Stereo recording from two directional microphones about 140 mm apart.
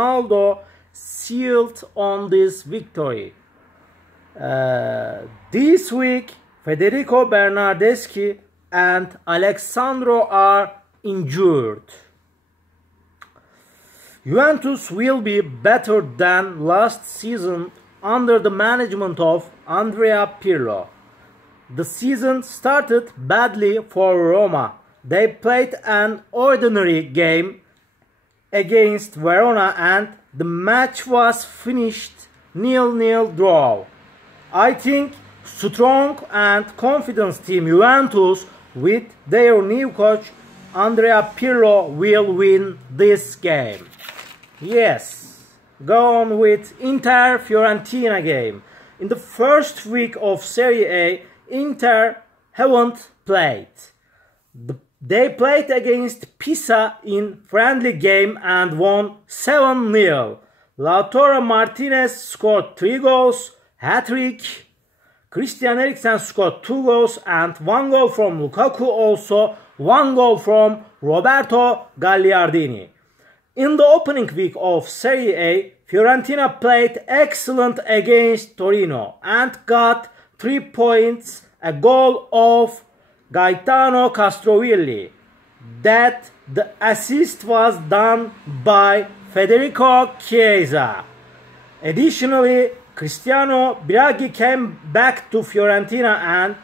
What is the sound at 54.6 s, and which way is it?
Speech, 15° right (ahead or behind).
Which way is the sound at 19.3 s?
15° right (ahead or behind).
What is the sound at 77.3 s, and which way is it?
Speech, 15° right (ahead or behind).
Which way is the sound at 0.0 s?
15° right (ahead or behind).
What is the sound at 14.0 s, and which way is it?
Speech, 15° right (ahead or behind).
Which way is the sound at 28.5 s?
15° right (ahead or behind).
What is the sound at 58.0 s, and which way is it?
Speech, 15° right (ahead or behind).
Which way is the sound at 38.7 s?
15° right (ahead or behind).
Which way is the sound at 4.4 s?
15° right (ahead or behind).